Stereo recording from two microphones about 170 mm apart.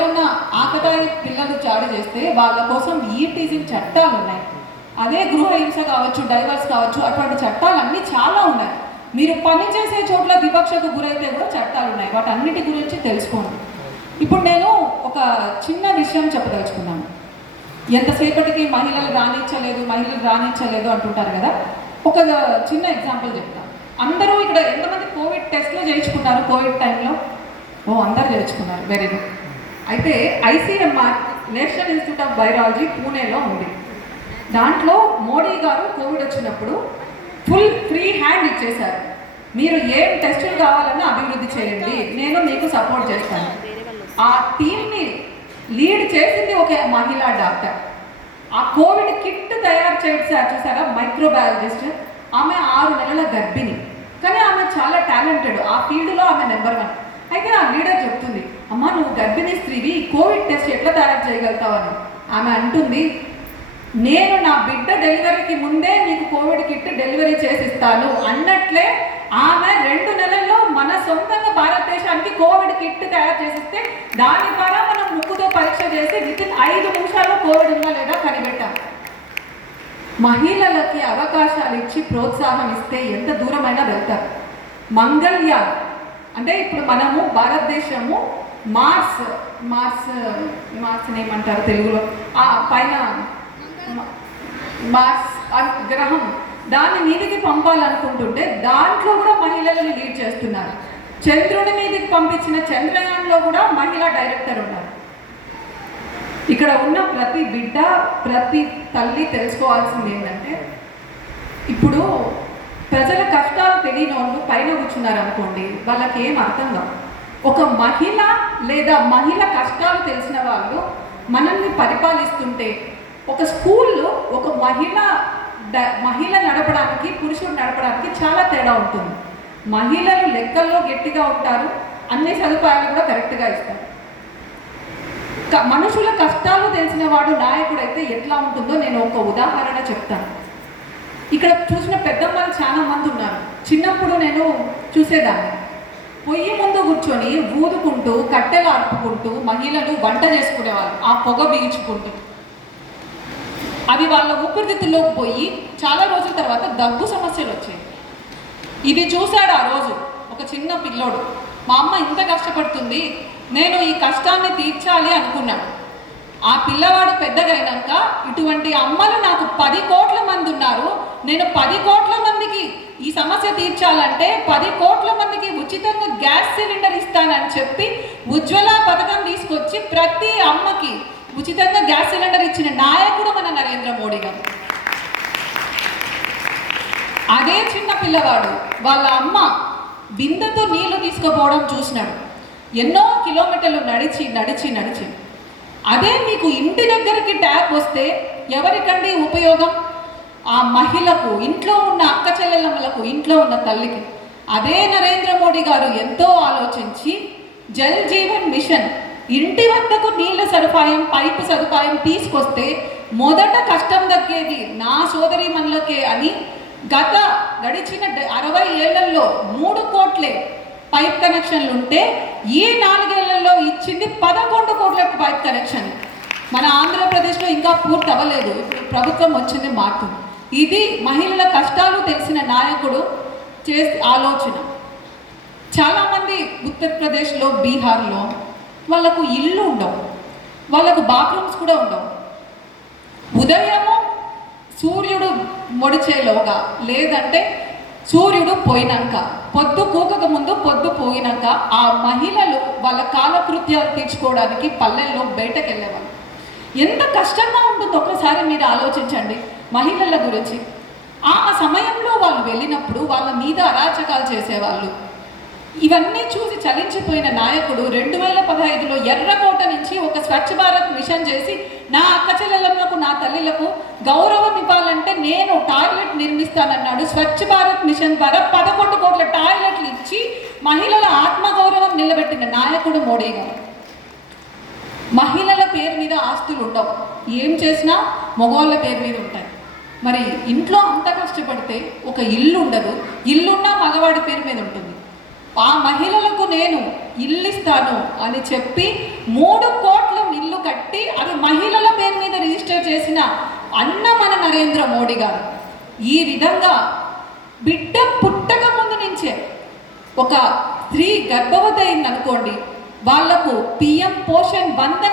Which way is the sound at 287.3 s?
45° right (ahead or behind).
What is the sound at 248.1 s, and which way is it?
A woman's voice, 40° right (ahead or behind).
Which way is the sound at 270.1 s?
40° right (ahead or behind).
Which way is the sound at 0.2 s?
40° right (ahead or behind).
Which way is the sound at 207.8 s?
40° right (ahead or behind).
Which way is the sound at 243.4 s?
45° right (ahead or behind).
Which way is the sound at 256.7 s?
40° right (ahead or behind).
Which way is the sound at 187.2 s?
40° right (ahead or behind).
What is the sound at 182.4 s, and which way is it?
A woman's voice, 40° right (ahead or behind).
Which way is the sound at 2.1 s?
45° right (ahead or behind).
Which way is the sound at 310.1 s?
45° right (ahead or behind).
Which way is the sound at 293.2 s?
40° right (ahead or behind).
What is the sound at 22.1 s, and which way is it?
A woman's voice, 45° right (ahead or behind).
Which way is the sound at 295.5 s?
45° right (ahead or behind).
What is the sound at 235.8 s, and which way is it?
A woman's voice, 45° right (ahead or behind).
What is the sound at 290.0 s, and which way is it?
A woman's voice, 45° right (ahead or behind).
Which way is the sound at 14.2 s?
45° right (ahead or behind).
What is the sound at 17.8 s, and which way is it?
A woman's voice, 45° right (ahead or behind).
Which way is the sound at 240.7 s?
40° right (ahead or behind).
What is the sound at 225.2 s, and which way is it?
A woman's voice, 40° right (ahead or behind).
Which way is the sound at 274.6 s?
40° right (ahead or behind).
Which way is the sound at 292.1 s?
45° right (ahead or behind).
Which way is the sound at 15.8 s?
45° right (ahead or behind).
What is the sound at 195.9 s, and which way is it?
A woman's voice, 40° right (ahead or behind).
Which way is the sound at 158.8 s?
40° right (ahead or behind).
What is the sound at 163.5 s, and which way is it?
A woman's voice, 35° right (ahead or behind).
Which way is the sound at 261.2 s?
40° right (ahead or behind).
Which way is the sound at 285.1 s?
45° right (ahead or behind).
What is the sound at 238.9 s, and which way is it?
A woman's voice, 40° right (ahead or behind).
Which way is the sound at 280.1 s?
40° right (ahead or behind).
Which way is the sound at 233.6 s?
40° right (ahead or behind).